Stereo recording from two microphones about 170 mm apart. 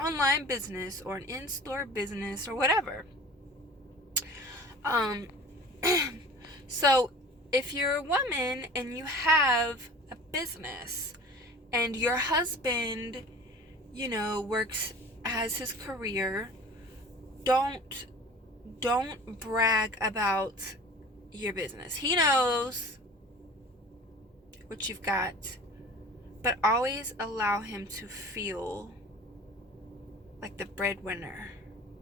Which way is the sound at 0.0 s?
20° right (ahead or behind).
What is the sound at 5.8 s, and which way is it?
Gasp, 20° right (ahead or behind).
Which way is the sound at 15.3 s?
25° right (ahead or behind).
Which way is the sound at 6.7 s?
20° right (ahead or behind).